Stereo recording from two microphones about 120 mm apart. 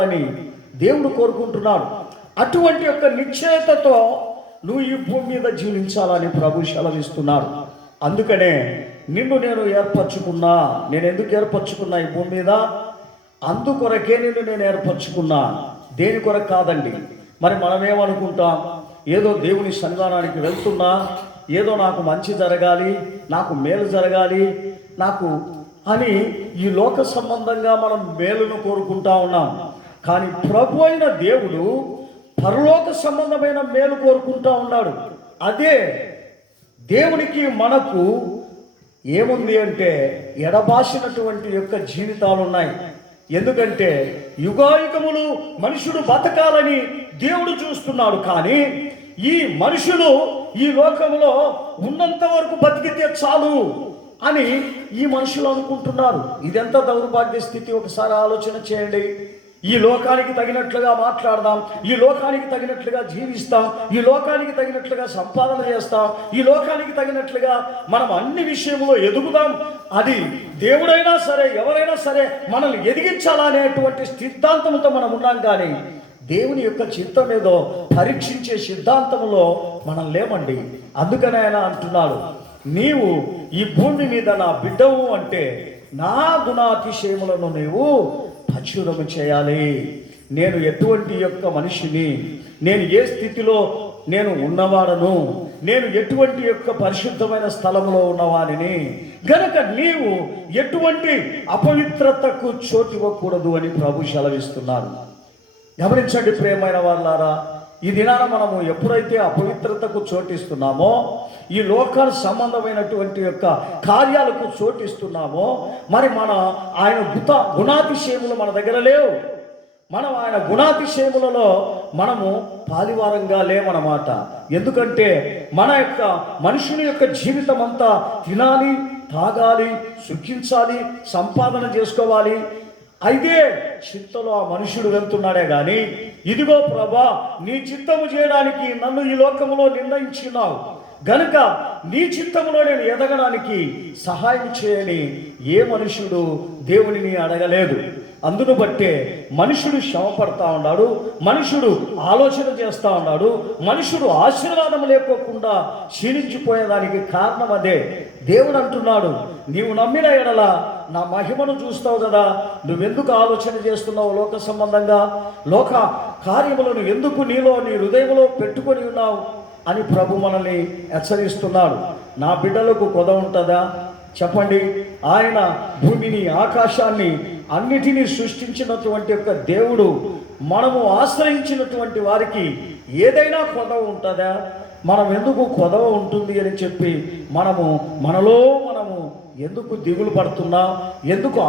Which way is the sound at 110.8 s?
50° left (ahead or behind).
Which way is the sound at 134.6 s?
50° left (ahead or behind).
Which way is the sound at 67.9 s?
50° left (ahead or behind).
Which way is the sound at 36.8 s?
50° left (ahead or behind).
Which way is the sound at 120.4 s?
50° left (ahead or behind).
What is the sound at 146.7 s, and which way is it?
A man's voice, 50° left (ahead or behind).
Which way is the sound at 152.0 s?
50° left (ahead or behind).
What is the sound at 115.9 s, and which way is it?
A man's voice, 45° left (ahead or behind).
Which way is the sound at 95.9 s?
45° left (ahead or behind).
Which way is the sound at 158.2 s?
45° left (ahead or behind).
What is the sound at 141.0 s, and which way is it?
A man's voice, 50° left (ahead or behind).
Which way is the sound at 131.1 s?
45° left (ahead or behind).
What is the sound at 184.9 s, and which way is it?
A man's voice, 50° left (ahead or behind).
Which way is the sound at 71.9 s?
50° left (ahead or behind).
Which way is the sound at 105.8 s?
50° left (ahead or behind).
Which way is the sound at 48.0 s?
50° left (ahead or behind).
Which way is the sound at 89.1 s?
50° left (ahead or behind).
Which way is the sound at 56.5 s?
50° left (ahead or behind).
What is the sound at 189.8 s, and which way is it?
A man's voice, 50° left (ahead or behind).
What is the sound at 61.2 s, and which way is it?
A man's voice, 50° left (ahead or behind).